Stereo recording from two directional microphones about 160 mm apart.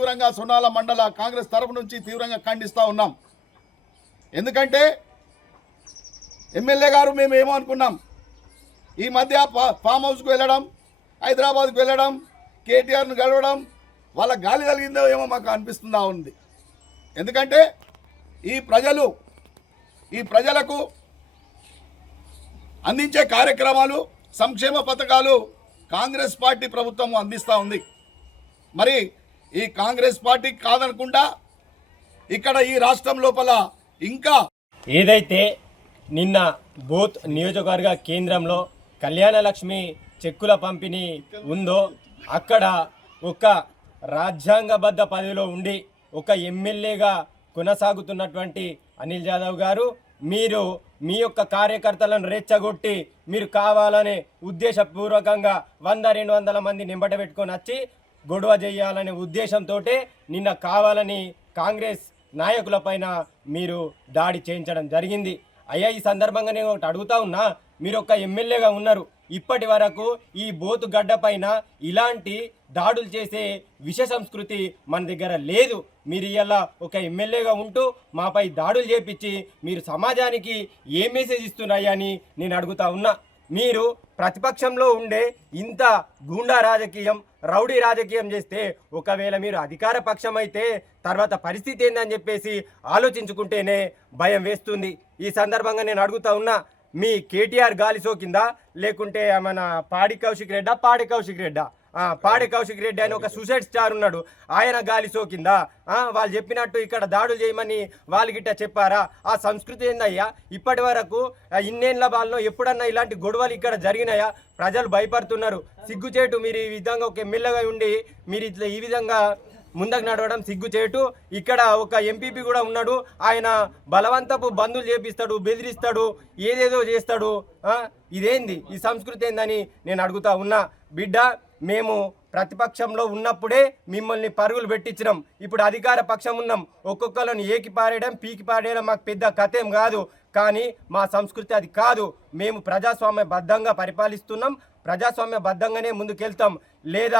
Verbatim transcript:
తీవ్రంగా సున్నాల మండల కాంగ్రెస్ తరఫు నుంచి తీవ్రంగా ఖండిస్తూ ఉన్నాం. ఎందుకంటే ఎమ్మెల్యే గారు మేము ఏమో అనుకున్నాం, ఈ మధ్య ఫామ్ హౌస్కు వెళ్ళడం, హైదరాబాద్కు వెళ్ళడం, కేటీఆర్ను కలవడం, వాళ్ళ గాలి కలిగిందో ఏమో మాకు అనిపిస్తుందా ఉంది. ఎందుకంటే ఈ ప్రజలు ఈ ప్రజలకు అందించే కార్యక్రమాలు, సంక్షేమ పథకాలు కాంగ్రెస్ పార్టీ ప్రభుత్వం అందిస్తూ ఉంది. మరి ఈ కాంగ్రెస్ పార్టీ కాదనకుండా ఇక్కడ ఈ రాష్ట్రం లోపల ఇంకా ఏదైతే నిన్న బూత్ నియోజకవర్గ కేంద్రంలో కళ్యాణ లక్ష్మి చెక్కుల పంపిణీ ఉందో అక్కడ ఒక రాజ్యాంగబద్ధ పదవిలో ఉండి ఒక ఎమ్మెల్యేగా కొనసాగుతున్నటువంటి అనిల్ జాదవ్ గారు, మీరు మీ యొక్క కార్యకర్తలను రెచ్చగొట్టి మీరు కావాలనే ఉద్దేశపూర్వకంగా వంద రెండు వందల మంది నింబట పెట్టుకొని వచ్చి గొడవ చేయాలనే ఉద్దేశంతో నిన్న కావాలని కాంగ్రెస్ నాయకులపైన మీరు దాడి చేయించడం జరిగింది. అయ్యా, ఈ సందర్భంగా నేను ఒకటి అడుగుతా ఉన్నా, మీరు ఒక ఎమ్మెల్యేగా ఉన్నారు, ఇప్పటి వరకు ఈ బోతు గడ్డ పైన ఇలాంటి దాడులు చేసే విష సంస్కృతి మన దగ్గర లేదు. మీరు ఇలా ఒక ఎమ్మెల్యేగా ఉంటూ మాపై దాడులు చేపించి మీరు సమాజానికి ఏ మెసేజ్ ఇస్తున్నాయా అని నేను అడుగుతా ఉన్నా. మీరు ప్రతిపక్షంలో ఉండే ఇంత గూండా రాజకీయం, రౌడీ రాజకీయం చేస్తే ఒకవేళ మీరు అధికార పక్షం అయితే తర్వాత పరిస్థితి ఏందని చెప్పేసి ఆలోచించుకుంటేనే భయం వేస్తుంది. ఈ సందర్భంగా నేను అడుగుతా ఉన్నా, మీ కేటీఆర్ గాలి సోకిందా లేకుంటే మన పాడి కౌశిక్ రెడ్డా పాడి కౌశిక్ రెడ్డా పాడి కౌశిక్ రెడ్డి అని ఒక సూసైడ్ స్టార్ ఉన్నాడు, ఆయన గాలి సోకిందా? వాళ్ళు చెప్పినట్టు ఇక్కడ దాడులు చేయమని వాళ్ళు గిట్ట చెప్పారా? ఆ సంస్కృతి ఏందయ్యా? ఇప్పటి వరకు ఇన్నేళ్ల వాళ్ళలో ఎప్పుడన్నా ఇలాంటి గొడవలు ఇక్కడ జరిగినాయా? ప్రజలు భయపడుతున్నారు. సిగ్గుచేటు మీరు ఈ విధంగా ఒక ఎమ్మెల్యేగా ఉండి మీరు ఇట్లా ఈ విధంగా ముందుకు నడవడం సిగ్గుచేటు. ఇక్కడ ఒక ఎంపీపీ కూడా ఉన్నాడు, ఆయన బలవంతపు బంధువులు చేపిస్తాడు, బెదిరిస్తాడు, ఏదేదో చేస్తాడు. ఇదేంది ఈ సంస్కృతి ఏందని నేను అడుగుతా ఉన్నా. బిడ్డ, మేము ప్రతిపక్షంలో ఉన్నప్పుడే మిమ్మల్ని పరుగులు పెట్టించినాం, ఇప్పుడు అధికార పక్షం ఉన్నాం. ఒక్కొక్కరిని ఏకి పారేయడం పీకి పారేయడం మాకు పెద్ద కథేం కాదు, కానీ మా సంస్కృతి అది కాదు. మేము ప్రజాస్వామ్య బద్ధంగా పరిపాలిస్తున్నాం, ప్రజాస్వామ్య బద్ధంగానే ముందుకెళ్తాం. లేదా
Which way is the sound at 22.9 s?
5° left (ahead or behind).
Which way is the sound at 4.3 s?
5° left (ahead or behind).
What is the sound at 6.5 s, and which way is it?
A man's voice, 10° left (ahead or behind).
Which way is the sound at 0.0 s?
10° left (ahead or behind).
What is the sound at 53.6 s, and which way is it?
A man's voice, 5° left (ahead or behind).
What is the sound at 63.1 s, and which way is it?
A man's voice, 5° left (ahead or behind).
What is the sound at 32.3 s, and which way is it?
A man's voice, centre (ahead or behind).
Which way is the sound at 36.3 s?
5° left (ahead or behind).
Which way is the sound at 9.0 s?
10° left (ahead or behind).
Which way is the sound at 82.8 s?
40° left (ahead or behind).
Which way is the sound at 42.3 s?
5° left (ahead or behind).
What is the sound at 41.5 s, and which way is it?
A man's voice, 5° left (ahead or behind).